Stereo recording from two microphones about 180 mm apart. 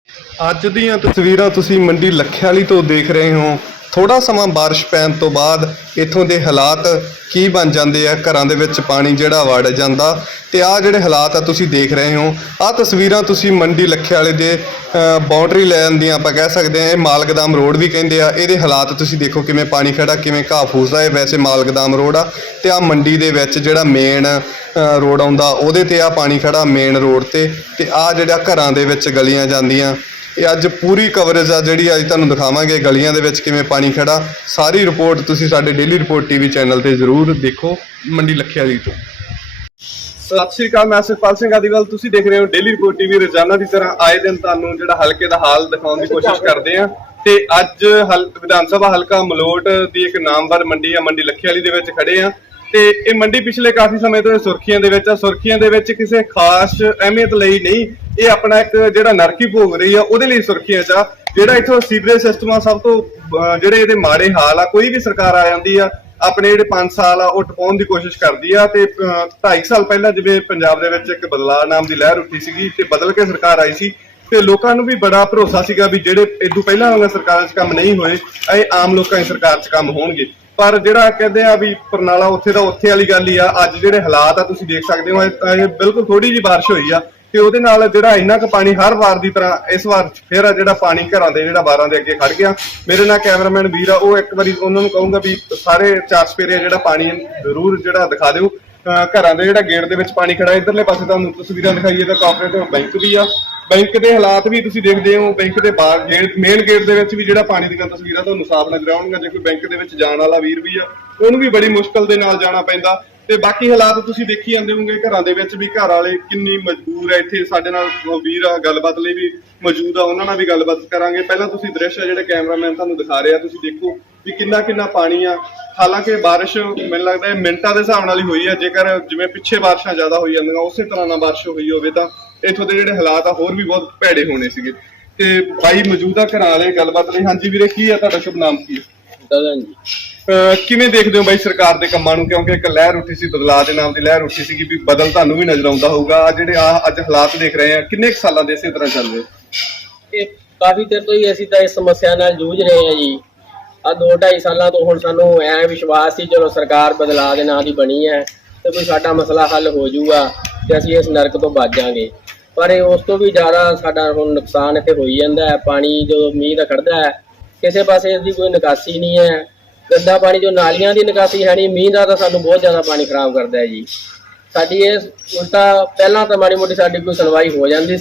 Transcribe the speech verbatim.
ਅੱਜ ਦੀਆਂ ਤਸਵੀਰਾਂ ਤੁਸੀਂ ਮੰਡੀ ਲੱਖੇਵਾਲੀ ਤੋਂ ਦੇਖ ਰਹੇ ਹੋ। ਥੋੜਾ ਸਮਾਂ ਬਾਰਿਸ਼ ਪੈਣ ਤੋਂ ਬਾਅਦ ਇੱਥੋਂ ਦੇ ਹਾਲਾਤ ਕੀ ਬਣ ਜਾਂਦੇ ਆ, ਘਰਾਂ ਦੇ ਵਿੱਚ ਪਾਣੀ ਜਿਹੜਾ ਵੜ ਜਾਂਦਾ। ਤੇ ਆ ਜਿਹੜੇ ਹਾਲਾਤ ਆ ਤੁਸੀਂ ਦੇਖ ਰਹੇ ਹੋ। ਆ ਤਸਵੀਰਾਂ ਤੁਸੀਂ ਮੰਡੀ ਲੱਖੇਵਾਲੀ ਦੇ ਬਾਉਂਡਰੀ ਲਾਈਨ ਦੀਆਂ ਆਪਾਂ ਕਹਿ ਸਕਦੇ ਹਾਂ, ਇਹ ਮਾਲਗਦਾਮ ਰੋਡ ਵੀ ਕਹਿੰਦੇ ਆ। ਇਹਦੇ ਹਾਲਾਤ ਤੁਸੀਂ ਦੇਖੋ ਕਿਵੇਂ ਪਾਣੀ ਖੜਾ, ਕਿਵੇਂ ਘਾਹ ਫੂਸ ਆ। ਇਹ ਵੈਸੇ ਮਾਲਗਦਾਮ ਰੋਡ ਆ ਤੇ ਆ ਮੰਡੀ ਦੇ ਵਿੱਚ ਜਿਹੜਾ ਮੇਨ ਰੋਡ ਆਉਂਦਾ ਉਹਦੇ ਤੇ ਆ ਪਾਣੀ ਖੜਾ ਮੇਨ ਰੋਡ ਤੇ। ਤੇ ਆ ਜਿਹੜਾ ਘਰਾਂ ਦੇ ਵਿੱਚ ਗਲੀਆਂ ਜਾਂਦੀਆਂ, ਇਹ ਅੱਜ ਪੂਰੀ ਕਵਰੇਜ ਆ ਜਿਹੜੀ ਅੱਜ ਤੁਹਾਨੂੰ ਦਿਖਾਵਾਂਗੇ ਗਲੀਆਂ ਦੇ ਵਿੱਚ ਕਿਵੇਂ ਪਾਣੀ ਖੜਾ। ਸਾਰੀ ਰਿਪੋਰਟ ਤੁਸੀਂ ਸਾਡੇ ਡੇਲੀ ਰਿਪੋਰਟ ਟੀਵੀ ਚੈਨਲ ਤੇ ਜ਼ਰੂਰ ਦੇਖੋ ਮੰਡੀ ਲੱਖੇਵਾਲੀ ਤੋਂ। ਸਤਿ ਸ਼੍ਰੀ ਅਕਾਲ, ਮੈਂ ਸੁਖਪਾਲ ਸਿੰਘ ਆਦੀਵਾਲ। ਤੁਸੀਂ ਦੇਖ ਰਹੇ ਹੋ ਡੇਲੀ ਰਿਪੋਰਟ ਟੀਵੀ। ਰੋਜ਼ਾਨਾ ਦੀ ਤਰ੍ਹਾਂ ਆਏ ਦਿਨ ਤੁਹਾਨੂੰ ਜਿਹੜਾ ਹਲਕੇ ਦਾ ਹਾਲ ਦਿਖਾਉਣ ਦੀ ਕੋਸ਼ਿਸ਼ ਕਰਦੇ ਹਾਂ। ਤੇ ਅੱਜ ਹਲ ਵਿਧਾਨ ਸਭਾ ਹਲਕਾ ਮਲੋਟ ਦੀ ਇੱਕ ਨਾਮਵਰ ਮੰਡੀ ਆ, ਮੰਡੀ ਲੱਖੇਵਾਲੀ ਦੇ ਵਿੱਚ ਖੜੇ ਆ। ਤੇ ਇਹ ਮੰਡੀ ਪਿਛਲੇ ਕਾਫੀ ਸਮੇਂ ਤੋਂ ਸੁਰਖੀਆਂ ਦੇ ਵਿੱਚ ਆ। ਸੁਰਖੀਆਂ ਦੇ ਵਿੱਚ ਕਿਸੇ ਖਾਸ ਅਹਿਮੀਅਤ ਲਈ ਨਹੀਂ, ਇਹ ਆਪਣਾ ਇੱਕ ਜਿਹੜਾ ਨਰਕੀ ਭੋਗ ਰਹੀ ਆ ਉਹਦੇ ਲਈ ਸੁਰਖੀਆਂ 'ਚ ਆ। ਜਿਹੜਾ ਇੱਥੋਂ ਸੀਵਰੇਜ ਸਿਸਟਮ ਆ ਸਭ ਤੋਂ ਜਿਹੜੇ ਇਹਦੇ ਮਾੜੇ ਹਾਲ ਆ। ਕੋਈ ਵੀ ਸਰਕਾਰ ਆ ਜਾਂਦੀ ਆ ਆਪਣੇ ਜਿਹੜੇ ਪੰਜ ਸਾਲ ਆ ਉਹ ਟਪਾਉਣ ਦੀ ਕੋਸ਼ਿਸ਼ ਕਰਦੀ ਆ। ਤੇ ਢਾਈ ਸਾਲ ਪਹਿਲਾਂ ਜਿਵੇਂ ਪੰਜਾਬ ਦੇ ਵਿੱਚ ਇੱਕ ਬਦਲਾਅ ਨਾਮ ਦੀ ਲਹਿਰ ਉੱਠੀ ਸੀਗੀ ਤੇ ਬਦਲ ਕੇ ਸਰਕਾਰ ਆਈ ਸੀ ਤੇ ਲੋਕਾਂ ਨੂੰ ਵੀ ਬੜਾ ਭਰੋਸਾ ਸੀਗਾ ਵੀ ਜਿਹੜੇ ਇਦੋਂ ਪਹਿਲਾਂ ਵਾਲੀਆਂ ਸਰਕਾਰਾਂ 'ਚ ਕੰਮ ਨਹੀਂ ਹੋਏ ਇਹ ਆਮ ਲੋਕਾਂ ਦੀ ਸਰਕਾਰ 'ਚ ਕੰਮ ਹੋਣਗੇ। ਪਰ ਜਿਹੜਾ ਕਹਿੰਦੇ ਆ ਵੀ ਪਰਨਾਲਾ ਉੱਥੇ ਦਾ ਉੱਥੇ ਵਾਲੀ ਗੱਲ ਹੀ ਆ। ਅੱਜ ਜਿਹੜੇ ਹਾਲਾਤ ਆ ਤੁਸੀਂ ਦੇਖ ਸਕਦੇ ਹੋ, ਇਹ ਬਿਲਕੁਲ ਥੋੜੀ ਜਿਹੀ ਬਾਰਿਸ਼ ਹੋਈ ਆ ਤੇ ਉਹਦੇ ਨਾਲ ਜਿਹੜਾ ਇੰਨਾ ਕੁ ਪਾਣੀ ਹਰ ਵਾਰ ਦੀ ਤਰ੍ਹਾਂ ਇਸ ਵਾਰ ਫਿਰ ਆ ਜਿਹੜਾ ਪਾਣੀ ਘਰਾਂ ਦੇ ਜਿਹੜਾ ਬਾਰਾਂ ਦੇ ਅੱਗੇ ਖੜ ਗਿਆ। ਮੇਰੇ ਨਾਲ ਕੈਮਰਾਮੈਨ ਵੀਰ ਆ, ਉਹ ਇੱਕ ਵਾਰੀ ਉਹਨਾਂ ਨੂੰ ਕਹੂੰਗਾ ਵੀ ਸਾਰੇ ਚਾਰ ਸਪੇਰੇ ਜਿਹੜਾ ਪਾਣੀ ਜ਼ਰੂਰ ਜਿਹੜਾ ਦਿਖਾ ਦਿਓ। ਘਰਾਂ ਦੇ ਜਿਹੜਾ ਗੇਟ ਦੇ ਵਿੱਚ ਪਾਣੀ ਖੜਾ। ਇੱਧਰਲੇ ਪਾਸੇ ਤੁਹਾਨੂੰ ਤਸਵੀਰਾਂ ਦਿਖਾਈਏ ਤਾਂ ਕੋਆਪਰੇਟਿਵ ਬੈਂਕ ਵੀ ਆ। ਬੈਂਕ ਦੇ ਹਾਲਾਤ ਵੀ ਤੁਸੀਂ ਦੇਖਦੇ ਹੋ। ਬੈਂਕ ਦੇ ਬਾਹਰ ਗੇਟ ਮੇਨ ਗੇਟ ਦੇ ਵਿੱਚ ਵੀ ਜਿਹੜਾ ਪਾਣੀ ਦੀਆਂ ਤਸਵੀਰਾਂ ਤੁਹਾਨੂੰ ਸਾਫ਼ ਨਜ਼ਰ ਆਉਣਗੀਆਂ। ਜੇ ਕੋਈ ਬੈਂਕ ਦੇ ਵਿੱਚ ਜਾਣ ਵਾਲਾ ਵੀਰ ਵੀ ਆ ਉਹਨੂੰ ਵੀ ਬੜੀ ਮੁਸ਼ਕਲ ਦੇ ਨਾਲ ਜਾਣਾ ਪੈਂਦਾ। ਤੇ ਬਾਕੀ ਹਾਲਾਤ ਤੁਸੀਂ ਦੇਖੀ ਜਾਂਦੇ ਹੋਗੇ ਘਰਾਂ ਦੇ ਵਿੱਚ ਵੀ। ਘਰ ਵਾਲੇ ਕਿੰਨੀ ਮਜਬੂਰ ਆ। ਇੱਥੇ ਸਾਡੇ ਨਾਲ ਵੀਰ ਆ ਗੱਲਬਾਤ ਲਈ ਵੀ ਮੌਜੂਦ ਆ, ਉਹਨਾਂ ਨਾਲ ਵੀ ਗੱਲਬਾਤ ਕਰਾਂਗੇ। ਪਹਿਲਾਂ ਤੁਸੀਂ ਦ੍ਰਿਸ਼ ਆ ਜਿਹੜੇ ਕੈਮਰਾਮੈਨ ਤੁਹਾਨੂੰ ਦਿਖਾ ਰਿਹਾ, ਤੁਸੀਂ ਦੇਖੋ ਵੀ ਕਿੰਨਾ ਕਿੰਨਾ ਪਾਣੀ ਆ। ਹਾਲਾਂਕਿ ਬਾਰਿਸ਼ ਮੈਨੂੰ ਲੱਗਦਾ ਹੈ ਮਿੰਟਾਂ ਦੇ ਹਿਸਾਬ ਨਾਲ ਹੀ ਹੋਈ ਆ। ਜੇਕਰ ਜਿਵੇਂ ਪਿੱਛੇ ਬਾਰਿਸ਼ਾਂ ਜ਼ਿਆਦਾ ਹੋਈ ਜਾਂਦੀਆਂ ਉਸੇ ਤਰ੍ਹਾਂ ਨਾਲ ਬਾਰਿਸ਼ ਹੋਈ ਹੋਵੇ ਤਾਂ ਇੱਥੋਂ ਦੇ ਜਿਹੜੇ ਹਾਲਾਤ ਆ ਹੋਰ ਵੀ ਬਹੁਤ ਭੈੜੇ ਹੋਣੇ ਸੀਗੇ। ਤੇ ਬਾਈ ਮੌਜੂਦਾ ਘਰਾਂ ਵਾਲੇ ਗੱਲਬਾਤ ਲਈ। ਹਾਂਜੀ ਵੀਰੇ, ਕੀ ਆ ਤੁਹਾਡਾ ਸ਼ੁਭ ਨਾਮ ਕੀ ਹੈ? ਕਿਵੇਂ ਦੇਖਦੇ ਹੋ ਬਾਈ ਸਰਕਾਰ ਦੇ ਕੰਮਾਂ ਨੂੰ? ਕਿਉਂਕਿ ਇੱਕ ਲਹਿਰ ਉੱਠੀ ਸੀ ਬਦਲਾਅ ਦੇ ਨਾਮ ਦੀ ਲਹਿਰ ਉੱਠੀ ਸੀਗੀ ਵੀ ਬਦਲ ਤੁਹਾਨੂੰ ਵੀ ਨਜ਼ਰ ਆਉਂਦਾ ਹੋਊਗਾ। ਜਿਹੜੇ ਆ ਅੱਜ ਹਾਲਾਤ ਦੇਖ ਰਹੇ ਆ ਕਿੰਨੇ ਸਾਲਾਂ ਦੇ ਇਸੇ ਤਰ੍ਹਾਂ ਚੱਲ ਰਹੇ? ਇਹ ਕਾਫੀ ਦੇਰ ਤੋਂ ਹੀ ਅਸੀਂ ਤਾਂ ਇਸ ਸਮੱਸਿਆ ਨਾਲ ਜੂਝ ਰਹੇ ਹਾਂ ਜੀ। ਆ ਦੋ ਢਾਈ ਸਾਲਾਂ ਤੋਂ ਹੁਣ ਸਾਨੂੰ ਐ ਵਿਸ਼ਵਾਸ ਸੀ ਚਲੋ ਸਰਕਾਰ ਬਦਲਾਅ ਦੇ ਨਾਂ ਦੀ ਬਣੀ ਹੈ ਤੇ ਕੋਈ ਸਾਡਾ ਮਸਲਾ ਹੱਲ ਹੋ ਜਾਊਗਾ ਤੇ ਅਸੀਂ ਇਸ ਨਰਕ ਤੋਂ ਬਚ ਜਾਵਾਂਗੇ। ਪਰ ਇਹ ਉਸ ਤੋਂ ਵੀ ਜ਼ਿਆਦਾ ਸਾਡਾ ਹੁਣ ਨੁਕਸਾਨ ਇੱਥੇ ਹੋਈ ਜਾਂਦਾ ਹੈ। ਪਾਣੀ ਜਦੋਂ ਮੀਂਹ ਦਾ ਖੜਦਾ ਹੈ ਕਿਸੇ ਪਾਸੇ ਦੀ ਕੋਈ ਨਿਕਾਸੀ ਨਹੀਂ ਹੈ। ਗੰਦਾ ਪਾਣੀ ਜੋ ਨਾਲੀਆਂ ਦੀ ਨਿਕਾਸੀ ਹੈ ਨਹੀਂ, ਮੀਂਹ ਦਾ ਤਾਂ ਸਾਨੂੰ ਬਹੁਤ ਜ਼ਿਆਦਾ ਪਾਣੀ ਖਰਾਬ ਕਰਦਾ ਹੈ ਜੀ। ਸਾਡੀ ਇਹ ਉਲਟਾ ਪਹਿਲਾਂ ਤਾਂ ਮਾੜੀ ਮੋਟੀ ਸਾਡੀ ਕੋਈ ਸੁਣਵਾਈ ਹੋ ਜਾਂਦੀ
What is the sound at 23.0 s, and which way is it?
A man's voice, 20° left (ahead or behind).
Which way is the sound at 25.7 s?
20° left (ahead or behind).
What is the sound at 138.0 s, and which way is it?
A man's voice, 5° right (ahead or behind).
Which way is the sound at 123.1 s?
10° left (ahead or behind).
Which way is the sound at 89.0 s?
15° left (ahead or behind).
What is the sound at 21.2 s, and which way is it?
A man's voice, centre (ahead or behind).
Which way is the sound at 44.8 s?
5° left (ahead or behind).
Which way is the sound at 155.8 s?
5° left (ahead or behind).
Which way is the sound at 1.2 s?
20° left (ahead or behind).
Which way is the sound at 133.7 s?
65° right (ahead or behind).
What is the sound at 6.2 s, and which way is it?
A man's voice, 20° left (ahead or behind).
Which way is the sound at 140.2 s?
5° left (ahead or behind).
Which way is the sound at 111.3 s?
55° right (ahead or behind).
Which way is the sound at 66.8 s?
15° left (ahead or behind).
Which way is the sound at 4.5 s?
20° left (ahead or behind).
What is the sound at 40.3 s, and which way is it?
A man's voice, 5° left (ahead or behind).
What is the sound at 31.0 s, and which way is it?
A man's voice, 20° left (ahead or behind).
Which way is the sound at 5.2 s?
5° right (ahead or behind).